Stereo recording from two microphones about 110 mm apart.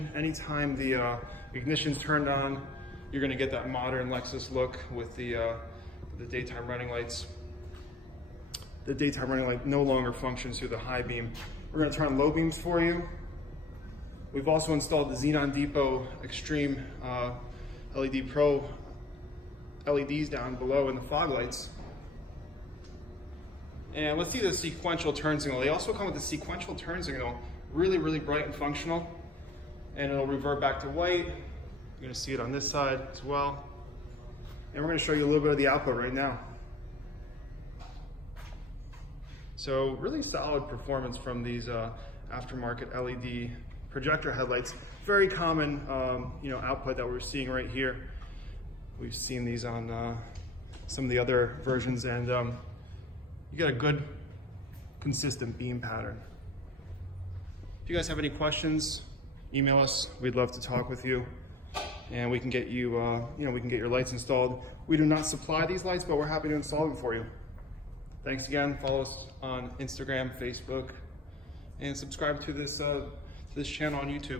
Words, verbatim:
Anytime the uh, ignition's turned on, you're gonna get that modern Lexus look with the, uh, the daytime running lights. The daytime running light no longer functions through the high beam. We're gonna turn on low beams for you. We've also installed the Xenon Depot Extreme uh, L E D Pro L E Ds down below in the fog lights. And let's see the sequential turn signal. They also come with the sequential turn signal, really, really bright and functional. And it'll revert back to white. You're gonna see it on this side as well. And we're gonna show you a little bit of the output right now. So really solid performance from these uh, aftermarket L E D projector headlights. Very common um, you know, output that we're seeing right here. We've seen these on uh, some of the other versions, and um, you got a good, consistent beam pattern. If you guys have any questions, email us. We'd love to talk with you, and we can get you, uh, you know, we can get your lights installed. We do not supply these lights, but we're happy to install them for you. Thanks again. Follow us on Instagram, Facebook, and subscribe to this uh, to this channel on YouTube.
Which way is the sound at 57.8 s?
Centre (ahead or behind).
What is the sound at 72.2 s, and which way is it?
A man's voice, 15° left (ahead or behind).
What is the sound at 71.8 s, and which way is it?
A man's voice, 5° left (ahead or behind).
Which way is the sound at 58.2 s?
15° right (ahead or behind).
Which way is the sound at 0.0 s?
20° left (ahead or behind).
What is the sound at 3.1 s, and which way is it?
A man's voice, 5° left (ahead or behind).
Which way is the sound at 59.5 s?
60° right (ahead or behind).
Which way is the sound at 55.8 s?
25° left (ahead or behind).